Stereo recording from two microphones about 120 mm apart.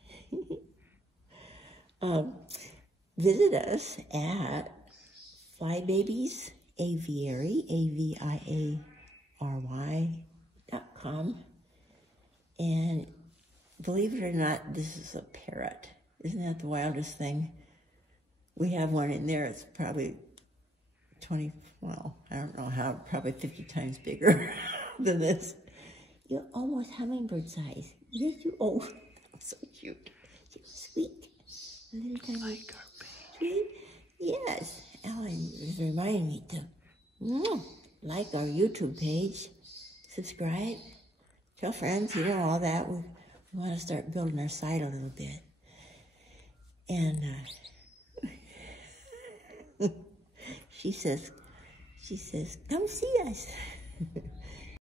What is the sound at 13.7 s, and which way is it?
Speech, 90° right.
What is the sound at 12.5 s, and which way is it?
Speech, 60° right (ahead or behind).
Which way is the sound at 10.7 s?
55° right (ahead or behind).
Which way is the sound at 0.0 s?
60° right (ahead or behind).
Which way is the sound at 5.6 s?
60° right (ahead or behind).